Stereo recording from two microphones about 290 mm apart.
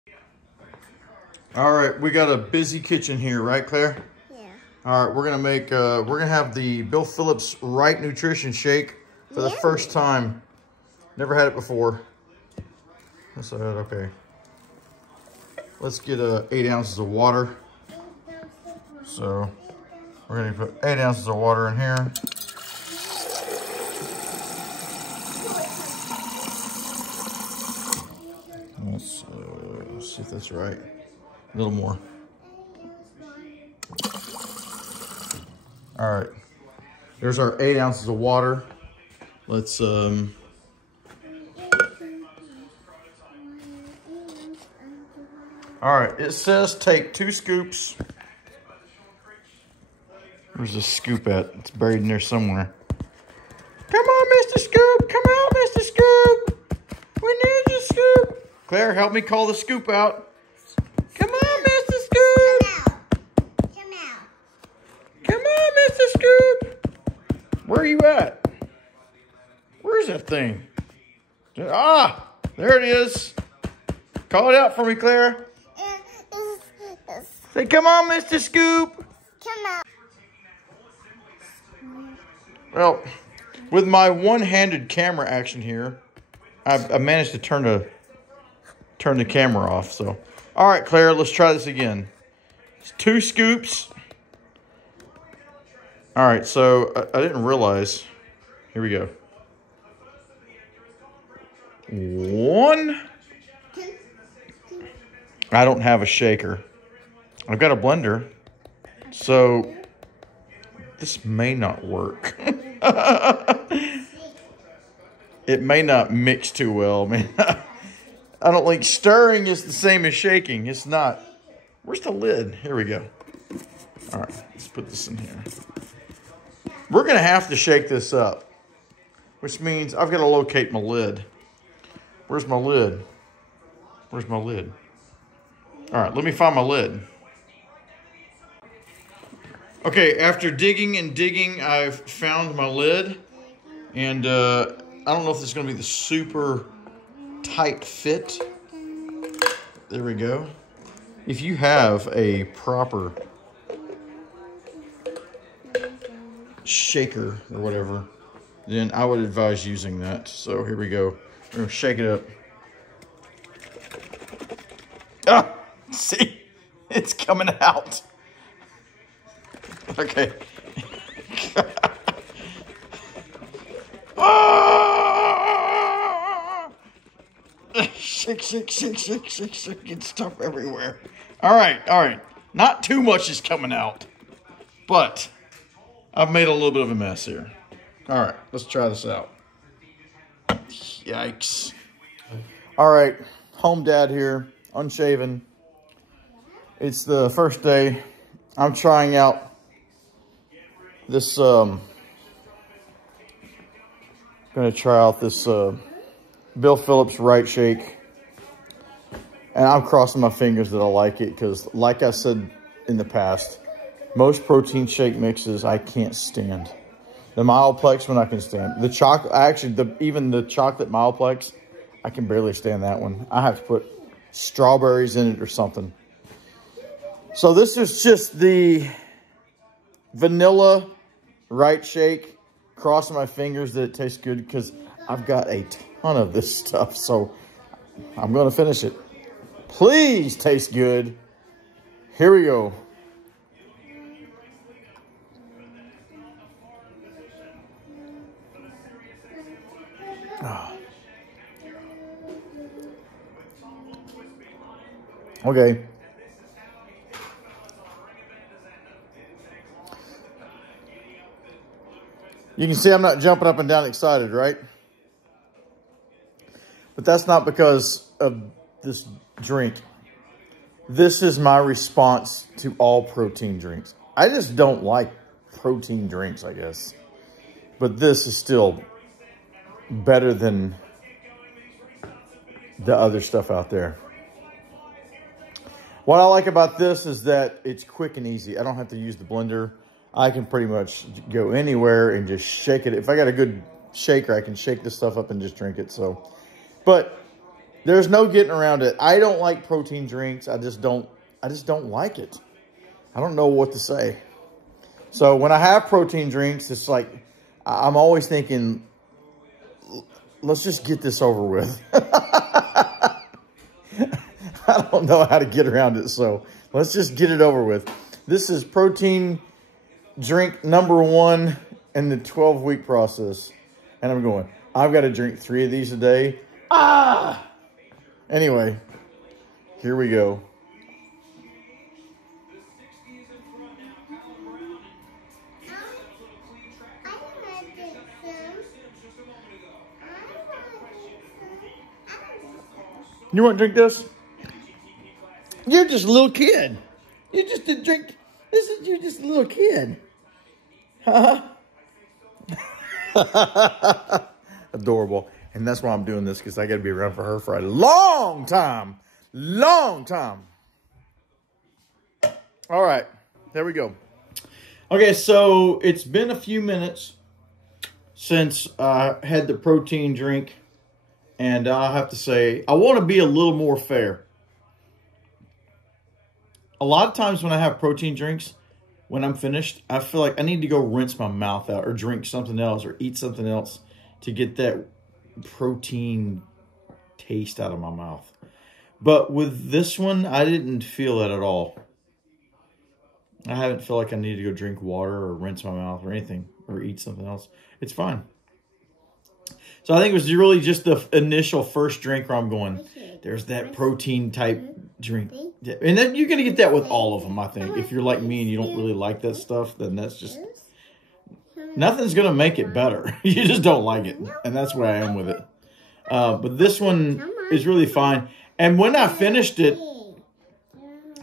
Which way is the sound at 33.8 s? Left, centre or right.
Centre.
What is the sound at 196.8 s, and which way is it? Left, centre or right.
A man's voice, centre.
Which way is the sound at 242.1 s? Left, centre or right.
Centre.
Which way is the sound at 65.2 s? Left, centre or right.
Centre.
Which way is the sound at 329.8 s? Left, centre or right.
Centre.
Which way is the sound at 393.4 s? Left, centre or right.
Centre.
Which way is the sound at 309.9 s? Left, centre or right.
Centre.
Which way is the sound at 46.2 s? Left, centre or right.
Centre.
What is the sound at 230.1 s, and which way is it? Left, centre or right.
Speech, centre.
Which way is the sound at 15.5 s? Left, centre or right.
Centre.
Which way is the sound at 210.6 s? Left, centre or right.
Centre.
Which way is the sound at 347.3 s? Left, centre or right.
Centre.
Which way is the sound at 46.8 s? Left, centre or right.
Centre.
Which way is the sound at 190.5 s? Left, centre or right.
Centre.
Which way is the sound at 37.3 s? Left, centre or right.
Centre.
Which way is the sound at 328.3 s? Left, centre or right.
Centre.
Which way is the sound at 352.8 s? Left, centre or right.
Right.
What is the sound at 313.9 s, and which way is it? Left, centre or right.
Speech, centre.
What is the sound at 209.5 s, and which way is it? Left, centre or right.
A man's voice, centre.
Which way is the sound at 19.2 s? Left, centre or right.
Centre.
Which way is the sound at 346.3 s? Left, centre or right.
Right.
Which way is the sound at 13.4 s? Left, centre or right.
Centre.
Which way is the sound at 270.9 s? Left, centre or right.
Centre.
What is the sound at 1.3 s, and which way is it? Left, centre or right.
Speech, centre.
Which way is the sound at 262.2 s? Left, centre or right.
Centre.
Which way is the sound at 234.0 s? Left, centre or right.
Centre.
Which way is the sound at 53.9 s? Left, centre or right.
Centre.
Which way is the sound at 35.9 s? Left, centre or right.
Centre.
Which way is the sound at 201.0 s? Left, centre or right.
Centre.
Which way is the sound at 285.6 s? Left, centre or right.
Centre.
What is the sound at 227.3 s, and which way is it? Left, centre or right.
Speech, centre.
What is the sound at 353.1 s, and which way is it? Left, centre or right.
Speech, centre.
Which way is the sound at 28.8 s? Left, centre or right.
Centre.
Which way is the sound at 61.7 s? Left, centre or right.
Centre.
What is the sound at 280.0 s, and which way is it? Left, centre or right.
A man's voice, centre.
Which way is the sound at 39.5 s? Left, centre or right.
Left.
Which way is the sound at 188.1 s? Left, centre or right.
Centre.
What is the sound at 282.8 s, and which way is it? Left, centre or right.
Speech, centre.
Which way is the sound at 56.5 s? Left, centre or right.
Centre.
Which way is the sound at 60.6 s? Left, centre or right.
Centre.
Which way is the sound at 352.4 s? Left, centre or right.
Centre.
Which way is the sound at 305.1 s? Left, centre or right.
Centre.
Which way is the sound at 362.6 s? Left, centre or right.
Centre.